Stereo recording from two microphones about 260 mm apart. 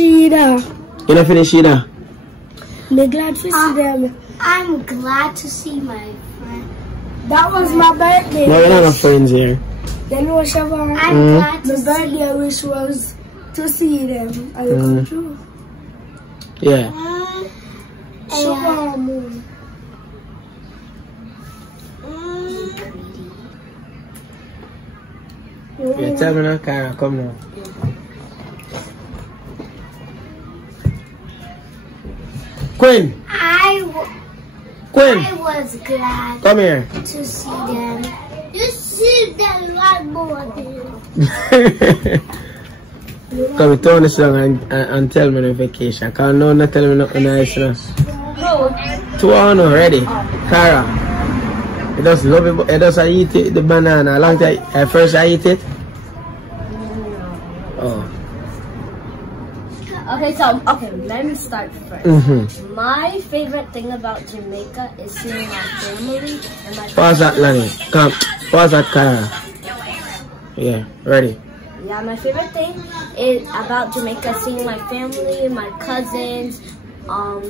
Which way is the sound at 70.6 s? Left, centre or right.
Left.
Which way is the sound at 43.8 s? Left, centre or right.
Centre.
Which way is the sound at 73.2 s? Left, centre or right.
Centre.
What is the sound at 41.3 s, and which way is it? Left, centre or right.
Throat clearing, centre.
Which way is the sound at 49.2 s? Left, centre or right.
Left.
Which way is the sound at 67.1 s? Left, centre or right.
Centre.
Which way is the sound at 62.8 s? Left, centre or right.
Centre.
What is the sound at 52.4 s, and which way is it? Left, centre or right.
A man's voice, centre.